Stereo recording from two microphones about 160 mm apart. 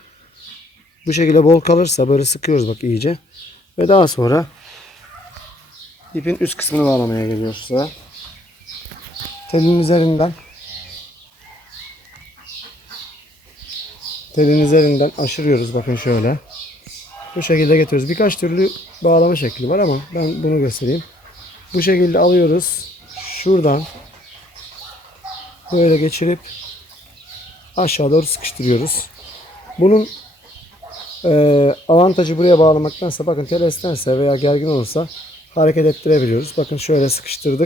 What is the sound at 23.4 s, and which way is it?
Speech, 50° left (ahead or behind).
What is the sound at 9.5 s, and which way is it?
Speech, 40° left (ahead or behind).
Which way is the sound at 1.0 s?
45° left (ahead or behind).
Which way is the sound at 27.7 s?
65° left (ahead or behind).